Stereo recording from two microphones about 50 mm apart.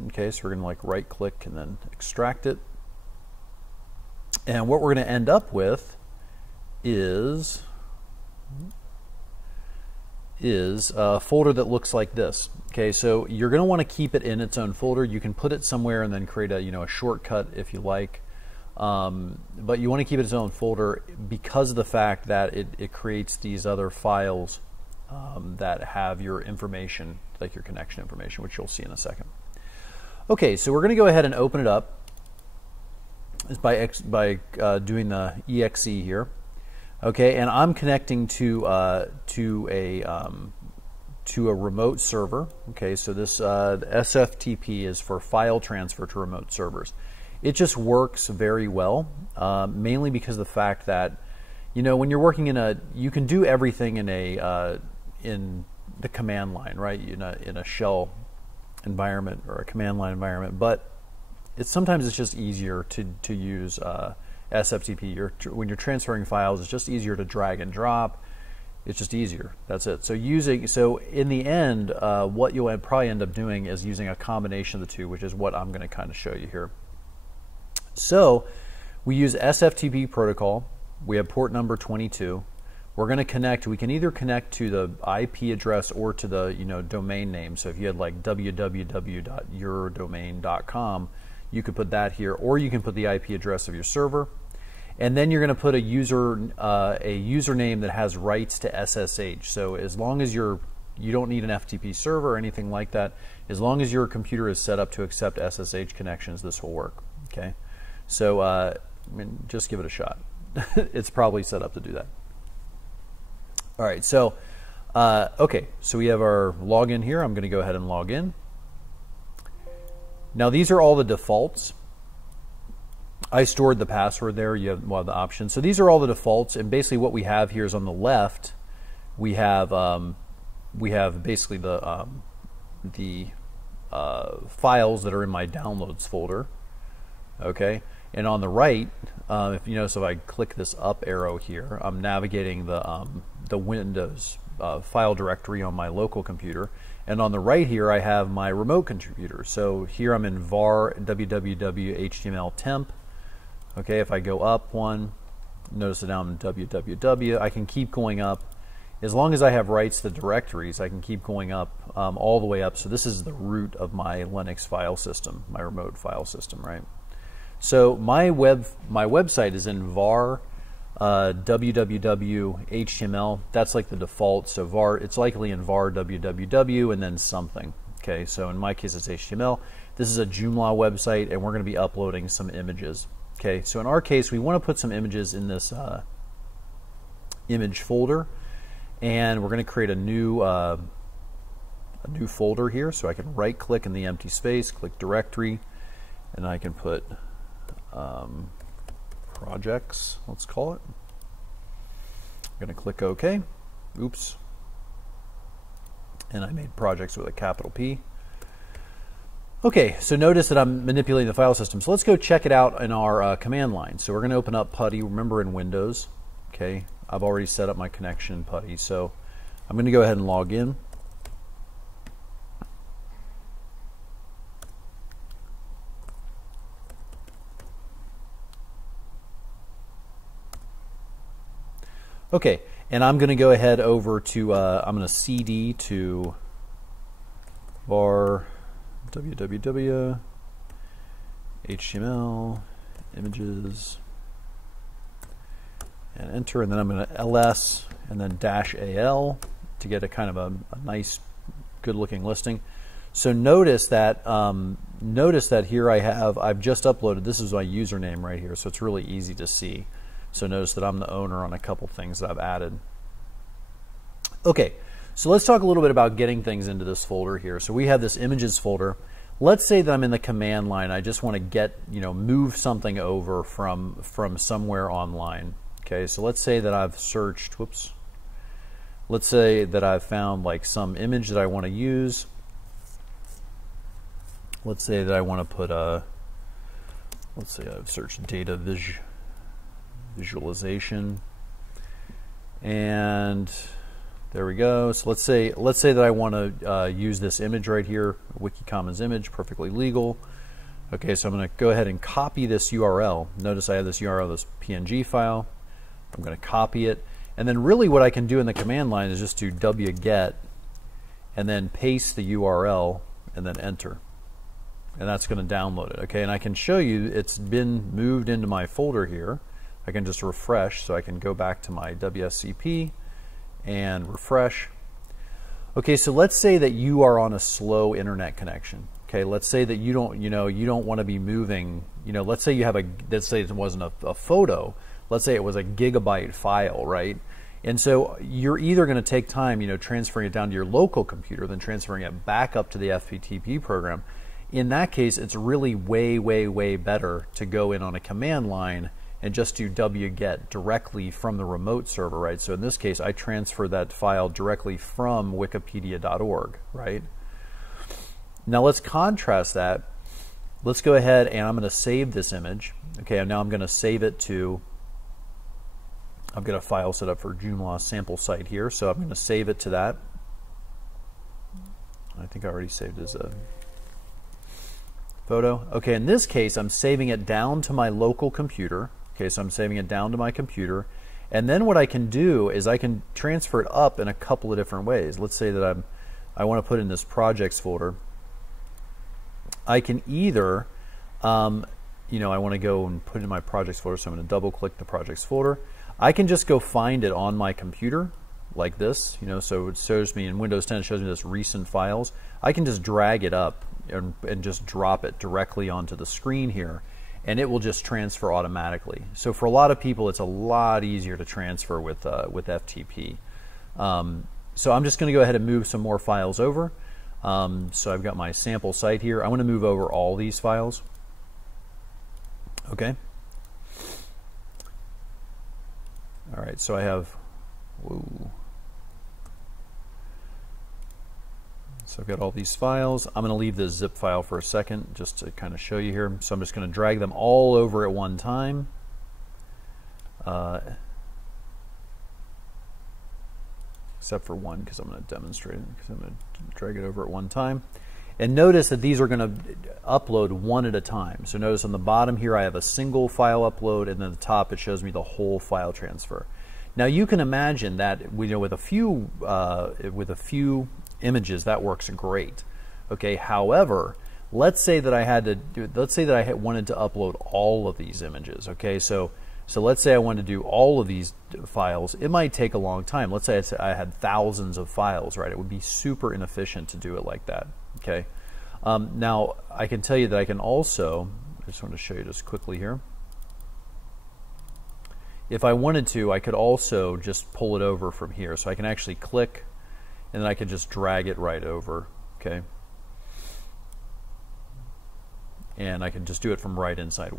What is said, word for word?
Okay, so we're going to like right click and then extract it. And what we're going to end up with is is a folder that looks like this. Okay, so you're going to want to keep it in its own folder. You can put it somewhere and then create a you know a shortcut if you like, um, but you want to keep it its own folder because of the fact that it, it creates these other files um, that have your information, like your connection information, which you'll see in a second. Okay, so we're going to go ahead and open it up by ex by uh, doing the E X E here. Okay, and I'm connecting to uh, to a um, to a remote server. Okay, so this uh, S F T P is for file transfer to remote servers. It just works very well, uh, mainly because of the fact that you know when you're working in a, you can do everything in a uh, in the command line, right? In a in a shell environment or a command line environment, but it's sometimes it's just easier to to use. Uh, S F T P, you're, when you're transferring files, it's just easier to drag and drop. It's just easier. That's it. So using, so in the end, uh, what you'll probably end up doing is using a combination of the two, which is what I'm going to kind of show you here. So we use S F T P protocol. We have port number twenty-two. We're going to connect. We can either connect to the I P address or to the you know domain name. So if you had like w w w dot your domain dot com, you could put that here, or you can put the I P address of your server. And then you're going to put a user uh, a username that has rights to S S H. So as long as you're you don't need an F T P server or anything like that, as long as your computer is set up to accept S S H connections, this will work. Okay, so uh, I mean, just give it a shot. It's probably set up to do that. All right, so uh, okay, so we have our login here. I'm going to go ahead and log in. Now these are all the defaults. I stored the password there. You have, well, the options. So these are all the defaults, and basically what we have here is on the left, we have um, we have basically the um, the uh, files that are in my downloads folder. Okay, and on the right, uh, if you notice, if I click this up arrow here, I'm navigating the um, the Windows uh, file directory on my local computer. And on the right here, I have my remote computer. So here I'm in var www H T M L temp. Okay, if I go up one, notice that now I'm in www. I can keep going up. As long as I have rights to directories, I can keep going up um, all the way up. So this is the root of my Linux file system, my remote file system, right? So my web, my website is in var uh, www H T M L. That's like the default. So var, it's likely in var www and then something. Okay, so in my case it's H T M L. This is a Joomla website, and we're going to be uploading some images. Okay, so in our case, we want to put some images in this uh, image folder, and we're going to create a new uh, a new folder here. So I can right-click in the empty space, click Directory, and I can put um, projects. Let's call it. I'm going to click OK. Oops, and I made projects with a capital P. Okay, so notice that I'm manipulating the file system. So let's go check it out in our uh, command line. So we're going to open up PuTTY. Remember, in Windows. Okay, I've already set up my connection in PuTTY. So I'm going to go ahead and log in. Okay, and I'm going to go ahead over to, uh, I'm going to C D to var www H T M L images and enter, and then I'm going to ls and then dash al to get a kind of a, a nice good looking listing. So notice that um, notice that here I have I've just uploaded, this is my username right here, so it's really easy to see. So notice that I'm the owner on a couple things that I've added. Okay, so let's talk a little bit about getting things into this folder here. So we have this images folder. Let's say that I'm in the command line. I just want to get, you know, move something over from, from somewhere online. Okay, so let's say that I've searched, whoops. Let's say that I've found like some image that I want to use. Let's say that I want to put a, let's say I've searched data vis visualization. And there we go. So let's say let's say that I want to uh, use this image right here, Wikicommons image, perfectly legal. Okay, so I'm going to go ahead and copy this U R L. Notice I have this U R L, this P N G file. I'm going to copy it, and then really what I can do in the command line is just do wget and then paste the U R L and then enter, and that's going to download it. Okay, and I can show you it's been moved into my folder here. I can just refresh, so I can go back to my W S C P and refresh. Okay, so let's say that you are on a slow internet connection. Okay, let's say that you don't, you know, you don't want to be moving. You know, let's say you have a, let's say it wasn't a, a photo. Let's say it was a gigabyte file, right? And so you're either going to take time, you know, transferring it down to your local computer, then transferring it back up to the F T P program. In that case, it's really way, way, way better to go in on a command line and just do wget directly from the remote server, right? So in this case, I transfer that file directly from wikipedia dot org, right? Now let's contrast that. Let's go ahead and I'm going to save this image. Okay, and now I'm going to save it to, I've got a file set up for Joomla sample site here, so I'm going to save it to that. I think I already saved it as a photo. Okay, in this case, I'm saving it down to my local computer. Okay, so I'm saving it down to my computer. And then what I can do is I can transfer it up in a couple of different ways. Let's say that I'm, I want to put in this projects folder. I can either, um, you know, I want to go and put it in my projects folder, so I'm going to double click the projects folder. I can just go find it on my computer like this, you know, so it shows me in Windows ten, it shows me this recent files. I can just drag it up and, and just drop it directly onto the screen here, and it will just transfer automatically. So for a lot of people, it's a lot easier to transfer with, uh, with F T P. Um, so I'm just going to go ahead and move some more files over. Um, so I've got my sample site here. I want to move over all these files. Okay. All right, so I have, whoa. So I've got all these files. I'm going to leave this zip file for a second just to kind of show you here. So I'm just going to drag them all over at one time. Uh, except for one, because I'm going to demonstrate it, because I'm going to drag it over at one time. And notice that these are going to upload one at a time. So notice on the bottom here I have a single file upload, and then at the top it shows me the whole file transfer. Now you can imagine that, you know, with a few uh, with a few images that works great. Okay. However, let's say that I had to do, let's say that I had wanted to upload all of these images. Okay. So so let's say I wanted to do all of these files. It might take a long time. Let's say I had thousands of files, right? It would be super inefficient to do it like that. Okay. Um, now I can tell you that I can also, I just want to show you just quickly here. If I wanted to, I could also just pull it over from here. So I can actually click, and then I can just drag it right over. Okay. And I can just do it from right inside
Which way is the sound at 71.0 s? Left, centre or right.
Right.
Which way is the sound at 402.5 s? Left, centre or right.
Right.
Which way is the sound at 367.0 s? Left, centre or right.
Right.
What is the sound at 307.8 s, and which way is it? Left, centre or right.
Speech, right.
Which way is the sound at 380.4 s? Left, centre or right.
Centre.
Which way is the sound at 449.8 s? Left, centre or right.
Right.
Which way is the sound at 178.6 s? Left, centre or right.
Right.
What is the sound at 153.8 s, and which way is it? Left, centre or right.
Speech, right.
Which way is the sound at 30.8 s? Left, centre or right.
Right.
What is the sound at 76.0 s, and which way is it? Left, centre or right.
Speech, right.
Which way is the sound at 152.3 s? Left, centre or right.
Centre.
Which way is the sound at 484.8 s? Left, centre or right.
Right.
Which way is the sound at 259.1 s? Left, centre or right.
Right.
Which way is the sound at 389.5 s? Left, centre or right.
Right.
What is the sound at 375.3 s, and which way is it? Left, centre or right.
Speech, right.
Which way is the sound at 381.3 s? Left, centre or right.
Right.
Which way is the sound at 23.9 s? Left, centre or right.
Right.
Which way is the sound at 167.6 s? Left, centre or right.
Right.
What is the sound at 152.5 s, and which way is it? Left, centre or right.
Speech, right.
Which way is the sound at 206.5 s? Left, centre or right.
Right.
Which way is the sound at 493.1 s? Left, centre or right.
Right.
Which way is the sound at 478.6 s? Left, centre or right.
Right.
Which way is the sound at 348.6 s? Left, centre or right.
Centre.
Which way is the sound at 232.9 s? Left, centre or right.
Right.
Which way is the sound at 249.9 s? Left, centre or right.
Right.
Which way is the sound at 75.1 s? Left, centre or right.
Right.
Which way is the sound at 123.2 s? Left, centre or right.
Right.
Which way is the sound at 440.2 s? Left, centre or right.
Right.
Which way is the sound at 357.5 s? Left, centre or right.
Right.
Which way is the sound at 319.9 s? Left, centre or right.
Right.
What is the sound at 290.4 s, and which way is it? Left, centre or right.
Speech, right.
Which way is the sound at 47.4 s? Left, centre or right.
Right.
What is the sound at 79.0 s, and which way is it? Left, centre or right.
Speech, right.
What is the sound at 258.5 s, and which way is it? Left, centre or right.
Speech, right.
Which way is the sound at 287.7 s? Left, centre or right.
Right.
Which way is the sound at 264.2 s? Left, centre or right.
Right.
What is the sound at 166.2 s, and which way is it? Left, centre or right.
Speech, right.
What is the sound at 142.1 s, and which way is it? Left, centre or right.
Speech, right.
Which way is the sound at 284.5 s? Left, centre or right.
Right.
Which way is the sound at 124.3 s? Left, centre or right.
Right.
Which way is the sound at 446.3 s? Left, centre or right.
Right.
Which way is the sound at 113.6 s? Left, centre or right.
Right.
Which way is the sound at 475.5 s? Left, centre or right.
Right.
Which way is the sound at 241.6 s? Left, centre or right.
Right.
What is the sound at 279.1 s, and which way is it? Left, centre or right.
Speech, right.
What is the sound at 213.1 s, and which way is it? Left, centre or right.
Speech, right.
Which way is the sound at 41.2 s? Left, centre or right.
Right.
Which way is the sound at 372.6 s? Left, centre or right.
Right.